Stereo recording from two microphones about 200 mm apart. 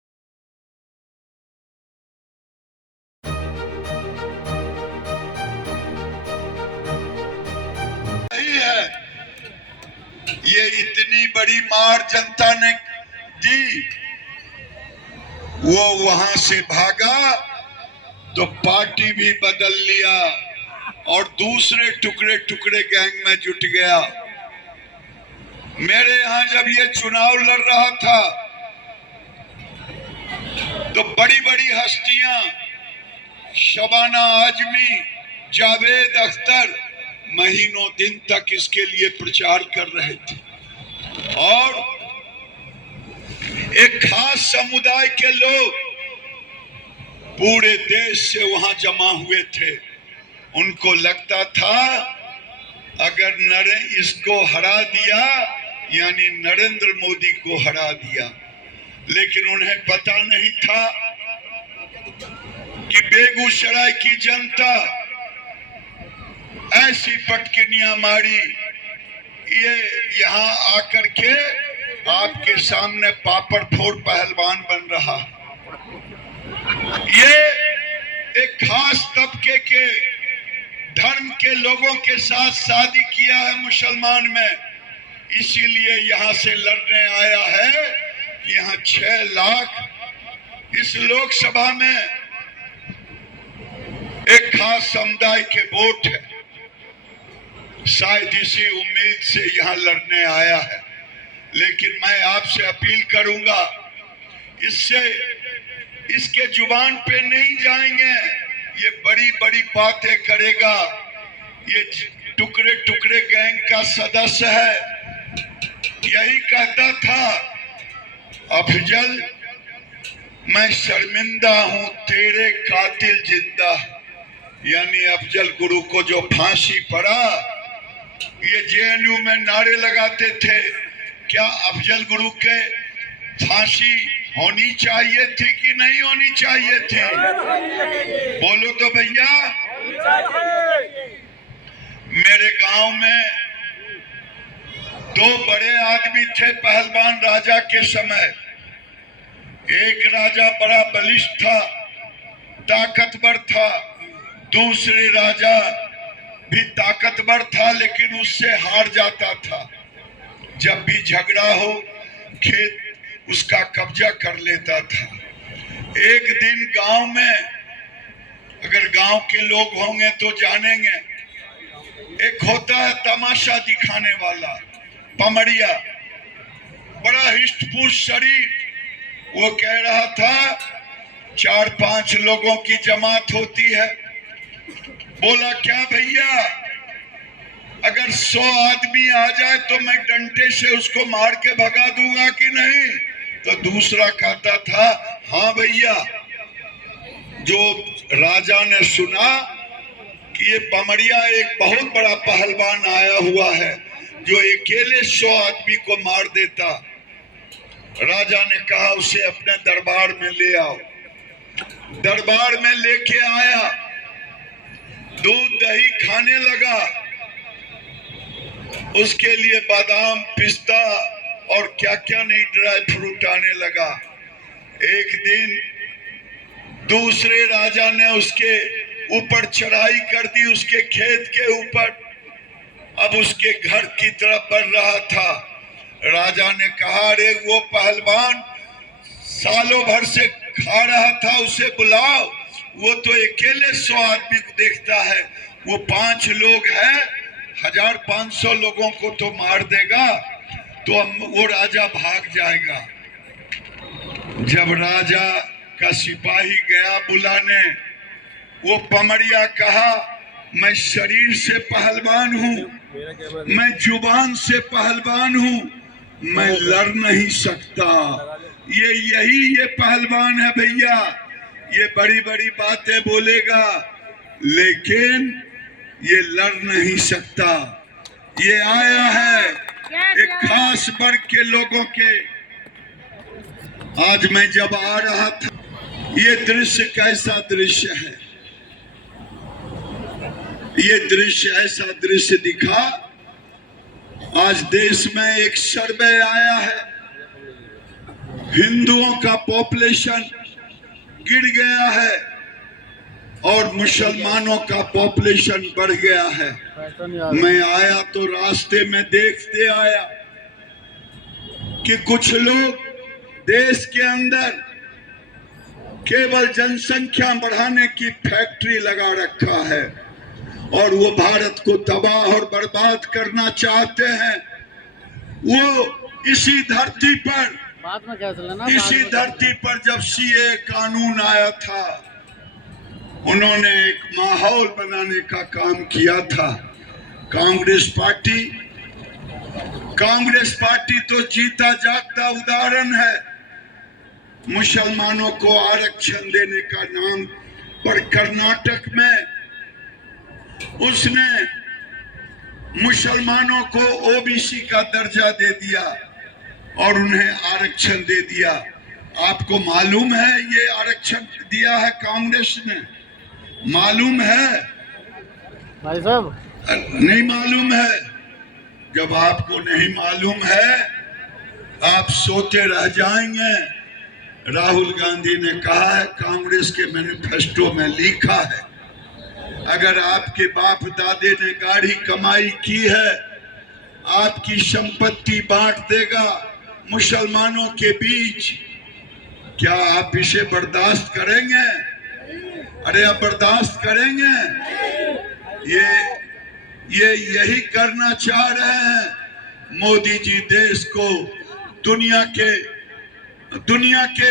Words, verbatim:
ये इतनी बड़ी मार जनता ने दी, वो वहां से भागा तो पार्टी भी बदल लिया और दूसरे टुकड़े टुकड़े गैंग में जुट गया। मेरे यहां जब ये चुनाव लड़ रहा था तो बड़ी बड़ी हस्तियां शबाना आजमी, जावेद अख्तर महीनों दिन तक इसके लिए प्रचार कर रहे थे और एक खास समुदाय के लोग पूरे देश से वहां जमा हुए थे। उनको लगता था अगर नरे इसको हरा दिया यानी नरेंद्र मोदी को हरा दिया, लेकिन उन्हें पता नहीं था कि बेगूसराय की जनता ऐसी पटकनियां मारी, ये यहाँ आकर के आपके सामने पापड़ फोड़ पहलवान बन रहा। ये एक खास तबके के धर्म के लोगों के साथ शादी किया है मुसलमान में, इसीलिए यहाँ से लड़ने आया है। यहाँ छह लाख इस लोकसभा में एक खास समुदाय के वोट है, शायद इसी उम्मीद से यहाँ लड़ने आया है। लेकिन मैं आपसे अपील करूंगा, इससे इसके जुबान पे नहीं जाएंगे, ये बड़ी बड़ी बातें करेगा। ये टुकड़े टुकड़े गैंग का सदस्य है, यही कहता था अफजल मैं शर्मिंदा हूं तेरे कातिल जिंदा, यानी अफजल गुरु को जो फांसी पड़ा, ये जेएनयू में नारे लगाते थे क्या अफजल गुरु के फांसी होनी चाहिए थी कि नहीं होनी चाहिए थी? बोलो तो भैया। मेरे गांव में दो बड़े आदमी थे पहलवान राजा के समय। एक राजा बड़ा बलिष्ठ था, ताकतवर था, दूसरे राजा भी ताकतवर था लेकिन उससे हार जाता था। जब भी झगड़ा हो खेत उसका कब्जा कर लेता था। एक दिन गांव में, अगर गांव के लोग होंगे तो जानेंगे, एक होता है तमाशा दिखाने वाला पमड़िया, बड़ा हिष्ट-पुष्ट शरीर। वो कह रहा था चार पांच लोगों की जमात होती है। बोला क्या भैया, अगर सौ आदमी आ जाए तो मैं डंडे से उसको मार के भगा दूंगा कि नहीं? तो दूसरा कहता था हाँ भैया। जो राजा ने सुना कि ये पमड़िया एक बहुत बड़ा पहलवान आया हुआ है जो अकेले सौ आदमी को मार देता, राजा ने कहा उसे अपने दरबार में ले आओ। दरबार में लेके आया, दूध दही खाने लगा। उसके लिए बादाम, पिस्ता और क्या क्या नहीं ड्राई फ्रूट आने लगा। एक दिन दूसरे राजा ने उसके ऊपर चढ़ाई कर दी, उसके खेत के ऊपर। अब उसके घर की तरफ बढ़ रहा था। राजा ने कहा, अरे वो पहलवान सालों भर से खा रहा था, उसे बुलाओ। वो तो अकेले सौ आदमी को देखता है, वो पांच लोग हैं, हजार पांच सौ लोगों को तो मार देगा, तो वो राजा भाग जाएगा। जब राजा का सिपाही गया बुलाने, वो पमरिया कहा, मैं शरीर से पहलवान हूँ, मैं जुबान से पहलवान हूँ, मैं लड़ नहीं सकता। ये यही ये पहलवान है भैया, ये बड़ी बड़ी बातें बोलेगा लेकिन ये लड़ नहीं सकता। ये आया है एक खास वर्ग के लोगों के। आज मैं जब आ रहा था, ये दृश्य कैसा दृश्य है, ये दृश्य ऐसा दृश्य दिखा। आज देश में एक सर्वे आया है, हिंदुओं का पॉपुलेशन गिर गया है और मुसलमानों का पॉपुलेशन बढ़ गया है। मैं आया तो रास्ते में देखते आया कि कुछ लोग देश के अंदर केवल जनसंख्या बढ़ाने की फैक्ट्री लगा रखा है और वो भारत को तबाह और बर्बाद करना चाहते हैं। वो इसी धरती पर इसी धरती पर जब सीए कानून आया था, उन्होंने एक माहौल बनाने का काम किया था। कांग्रेस पार्टी कांग्रेस पार्टी तो जीता जागता उदाहरण है। मुसलमानों को आरक्षण देने का नाम पर कर्नाटक में उसने मुसलमानों को ओबीसी का दर्जा दे दिया और उन्हें आरक्षण दे दिया। आपको मालूम है ये आरक्षण दिया है कांग्रेस ने? मालूम है भाई साहब? नहीं मालूम है। जब आपको नहीं मालूम है, आप सोते रह जाएंगे। राहुल गांधी ने कहा है, कांग्रेस के मैनिफेस्टो में लिखा है, अगर आपके बाप दादे ने गाढ़ी कमाई की है, आपकी संपत्ति बांट देगा मुसलमानों के बीच। क्या आप इसे बर्दाश्त करेंगे? अरे आप बर्दाश्त करेंगे? ये ये यही करना चाह रहे हैं मोदी जी। देश को दुनिया के दुनिया के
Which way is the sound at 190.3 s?
65° left (ahead or behind).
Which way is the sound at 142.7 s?
65° left (ahead or behind).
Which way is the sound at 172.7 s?
65° left (ahead or behind).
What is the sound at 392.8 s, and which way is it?
A man's voice, 60° left (ahead or behind).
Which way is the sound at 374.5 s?
55° left (ahead or behind).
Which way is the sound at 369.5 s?
50° right (ahead or behind).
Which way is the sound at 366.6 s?
50° left (ahead or behind).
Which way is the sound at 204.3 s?
55° left (ahead or behind).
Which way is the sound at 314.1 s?
55° left (ahead or behind).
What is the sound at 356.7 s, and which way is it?
A man's voice, 55° left (ahead or behind).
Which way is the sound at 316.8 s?
55° left (ahead or behind).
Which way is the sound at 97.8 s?
65° left (ahead or behind).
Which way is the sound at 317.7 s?
55° right (ahead or behind).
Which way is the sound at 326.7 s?
55° left (ahead or behind).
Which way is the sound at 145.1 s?
60° left (ahead or behind).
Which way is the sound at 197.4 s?
60° left (ahead or behind).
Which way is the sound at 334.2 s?
55° left (ahead or behind).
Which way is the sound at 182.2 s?
65° left (ahead or behind).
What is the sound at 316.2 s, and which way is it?
A man's voice, 55° left (ahead or behind).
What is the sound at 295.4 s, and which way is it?
Speech, 55° left (ahead or behind).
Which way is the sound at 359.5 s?
55° left (ahead or behind).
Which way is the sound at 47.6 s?
55° left (ahead or behind).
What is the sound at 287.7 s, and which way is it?
A man's voice, 40° right (ahead or behind).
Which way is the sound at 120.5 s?
65° left (ahead or behind).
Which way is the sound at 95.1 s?
65° left (ahead or behind).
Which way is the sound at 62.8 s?
65° left (ahead or behind).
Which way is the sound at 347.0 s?
55° left (ahead or behind).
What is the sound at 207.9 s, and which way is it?
A man's voice, 60° left (ahead or behind).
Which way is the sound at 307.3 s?
55° left (ahead or behind).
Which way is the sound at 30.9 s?
65° left (ahead or behind).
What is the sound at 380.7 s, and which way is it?
A man's voice, 55° left (ahead or behind).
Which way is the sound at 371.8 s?
55° left (ahead or behind).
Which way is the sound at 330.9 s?
55° left (ahead or behind).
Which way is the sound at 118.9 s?
65° left (ahead or behind).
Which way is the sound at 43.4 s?
60° left (ahead or behind).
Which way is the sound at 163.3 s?
65° left (ahead or behind).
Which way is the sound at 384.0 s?
45° right (ahead or behind).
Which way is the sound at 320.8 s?
55° left (ahead or behind).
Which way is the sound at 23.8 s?
65° left (ahead or behind).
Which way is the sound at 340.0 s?
55° left (ahead or behind).